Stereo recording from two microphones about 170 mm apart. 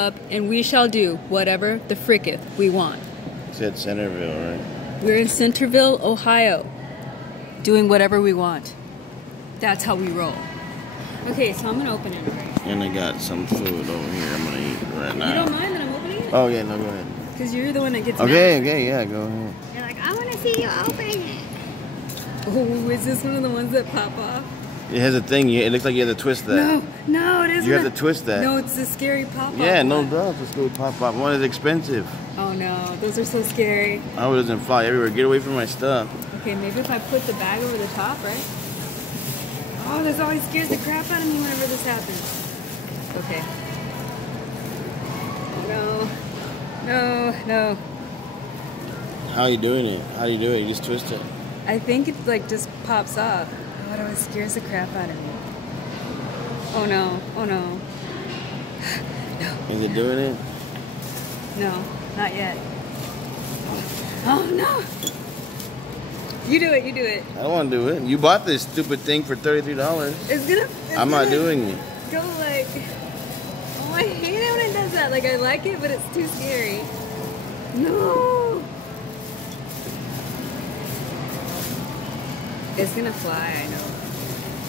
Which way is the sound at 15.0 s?
Centre (ahead or behind).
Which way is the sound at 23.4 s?
60° left (ahead or behind).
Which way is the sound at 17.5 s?
55° left (ahead or behind).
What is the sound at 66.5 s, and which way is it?
Speech, 70° left (ahead or behind).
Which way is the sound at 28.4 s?
55° left (ahead or behind).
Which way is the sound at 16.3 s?
5° right (ahead or behind).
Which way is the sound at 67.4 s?
20° right (ahead or behind).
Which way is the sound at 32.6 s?
45° left (ahead or behind).